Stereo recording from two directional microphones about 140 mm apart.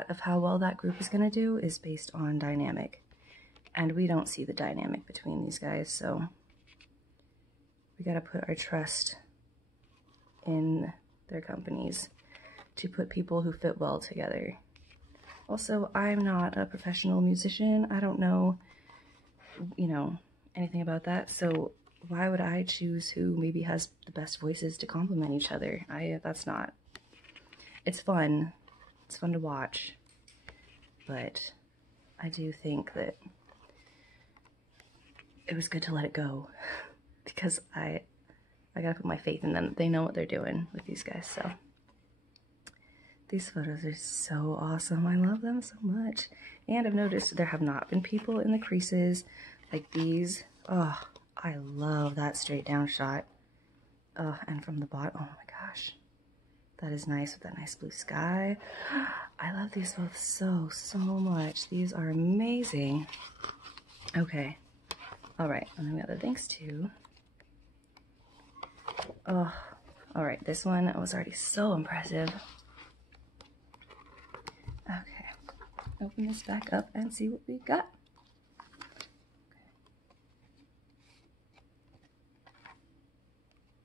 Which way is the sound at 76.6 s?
20° right (ahead or behind).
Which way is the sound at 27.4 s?
15° right (ahead or behind).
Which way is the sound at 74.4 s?
20° right (ahead or behind).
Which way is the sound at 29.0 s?
20° right (ahead or behind).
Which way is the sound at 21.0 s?
10° right (ahead or behind).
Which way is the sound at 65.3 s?
10° right (ahead or behind).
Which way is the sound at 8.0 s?
15° right (ahead or behind).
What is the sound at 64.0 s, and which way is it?
Speech, 5° right (ahead or behind).